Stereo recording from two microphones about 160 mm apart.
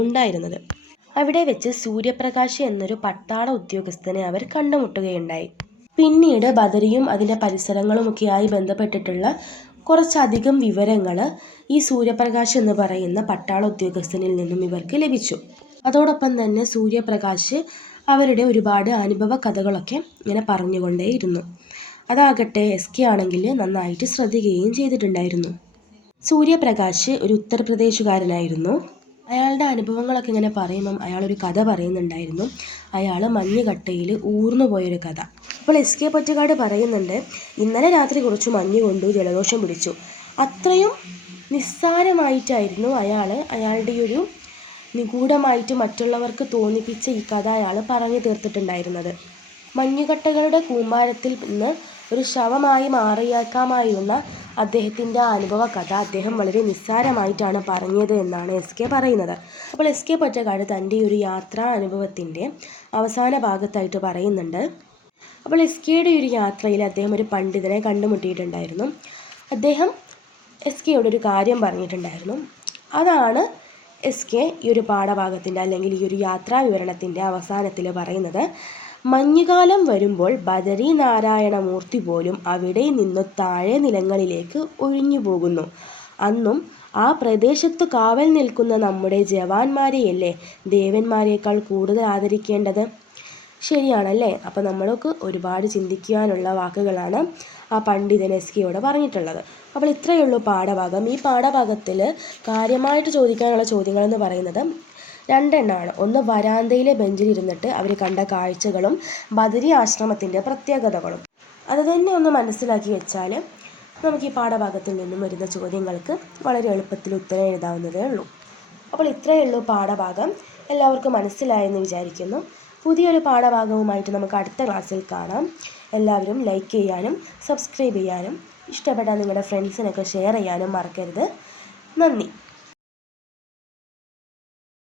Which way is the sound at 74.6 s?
30° left (ahead or behind).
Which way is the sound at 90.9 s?
30° left (ahead or behind).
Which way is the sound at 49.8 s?
30° left (ahead or behind).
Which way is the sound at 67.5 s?
40° left (ahead or behind).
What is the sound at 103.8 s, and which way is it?
A woman's voice, 55° left (ahead or behind).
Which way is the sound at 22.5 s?
35° left (ahead or behind).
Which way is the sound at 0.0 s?
35° left (ahead or behind).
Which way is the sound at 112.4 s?
30° left (ahead or behind).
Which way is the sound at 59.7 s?
35° left (ahead or behind).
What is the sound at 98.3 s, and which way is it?
A woman's voice, 30° left (ahead or behind).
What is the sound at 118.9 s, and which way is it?
A woman's voice, 40° left (ahead or behind).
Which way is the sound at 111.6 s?
30° left (ahead or behind).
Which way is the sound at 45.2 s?
35° left (ahead or behind).